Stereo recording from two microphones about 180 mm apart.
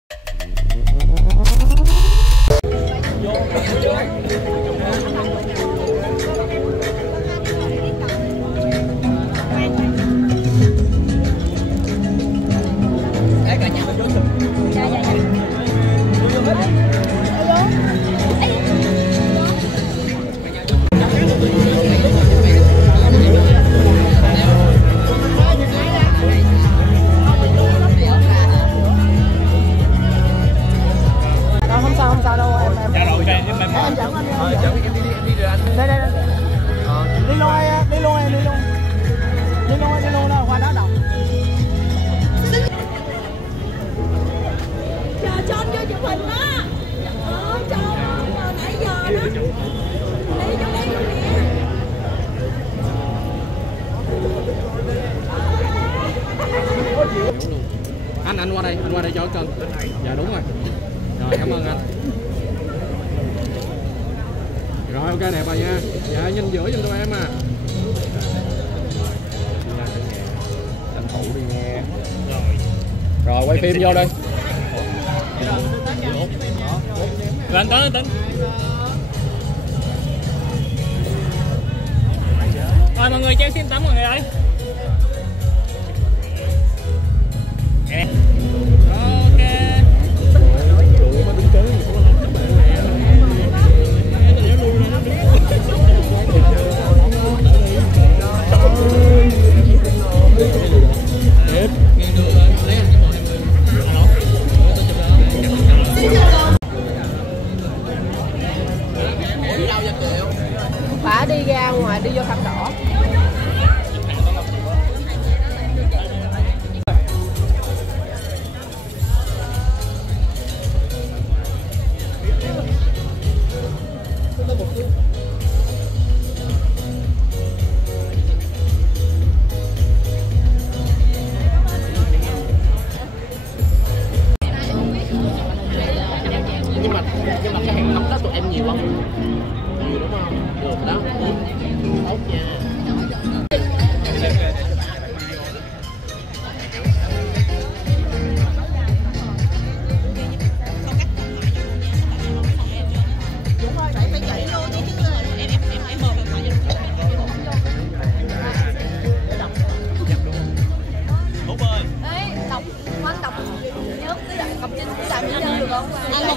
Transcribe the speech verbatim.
Anh anh qua đây, anh qua đây cho cân. Dạ đúng rồi. Rồi cảm ơn anh. Rồi ok đẹp rồi nha. Dạ nhìn giữa giùm tụi em à. Tranh thủ đi nghe. Rồi quay phim vô đây. Rồi anh tới anh tính. Rồi mọi người cho em xin tắm mọi người ơi. Phải đi ra ngoài đi vô thảm đỏ. Nhưng mà nhưng mà cái hàng nóng đó tụi em nhiều không? Nhiều đúng không? Được đó. Tốt nha.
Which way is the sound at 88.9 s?
70° left (ahead or behind).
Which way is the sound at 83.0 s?
75° left (ahead or behind).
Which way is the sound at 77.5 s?
55° left (ahead or behind).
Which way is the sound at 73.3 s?
50° left (ahead or behind).